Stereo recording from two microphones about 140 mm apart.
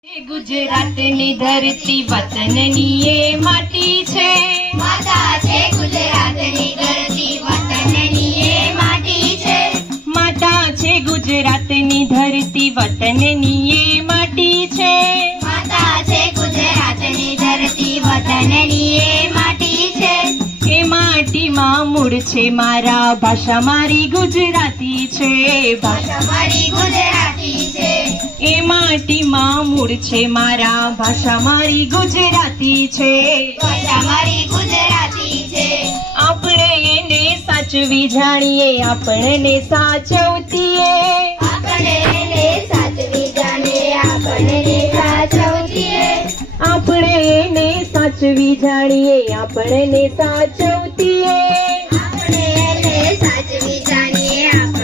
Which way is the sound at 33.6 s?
5° left (ahead or behind).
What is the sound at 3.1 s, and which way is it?
Music, centre (ahead or behind).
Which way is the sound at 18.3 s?
5° left (ahead or behind).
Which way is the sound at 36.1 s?
10° right (ahead or behind).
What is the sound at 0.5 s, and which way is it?
Music, 5° left (ahead or behind).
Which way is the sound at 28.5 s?
10° left (ahead or behind).